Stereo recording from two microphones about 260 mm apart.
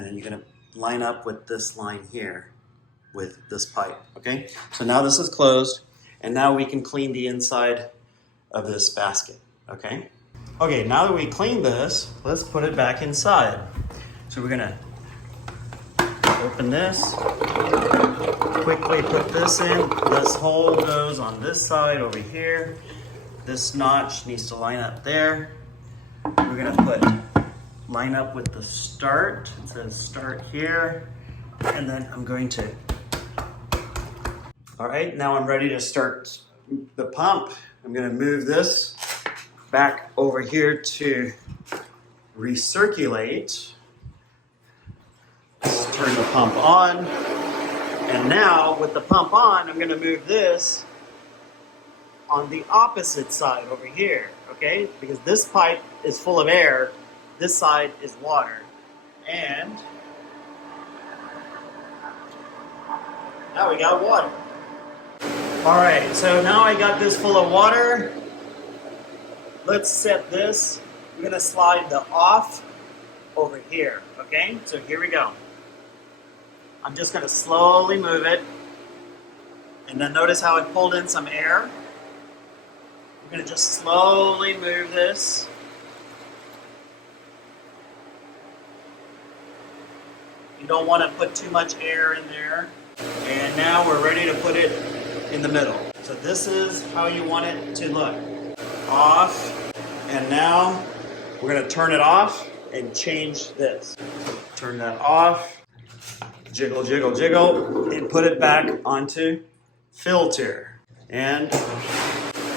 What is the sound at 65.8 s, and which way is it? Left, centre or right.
Speech, centre.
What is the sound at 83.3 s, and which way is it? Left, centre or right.
Speech, centre.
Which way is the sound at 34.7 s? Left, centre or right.
Centre.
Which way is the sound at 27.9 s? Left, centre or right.
Centre.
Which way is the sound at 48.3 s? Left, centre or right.
Centre.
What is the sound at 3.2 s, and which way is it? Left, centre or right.
Speech, centre.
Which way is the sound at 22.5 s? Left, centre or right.
Centre.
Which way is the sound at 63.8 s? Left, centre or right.
Centre.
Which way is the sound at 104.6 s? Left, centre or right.
Centre.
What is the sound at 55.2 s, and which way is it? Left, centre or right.
A man's voice, centre.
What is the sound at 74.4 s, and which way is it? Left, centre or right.
Speech, centre.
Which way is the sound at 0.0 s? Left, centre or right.
Centre.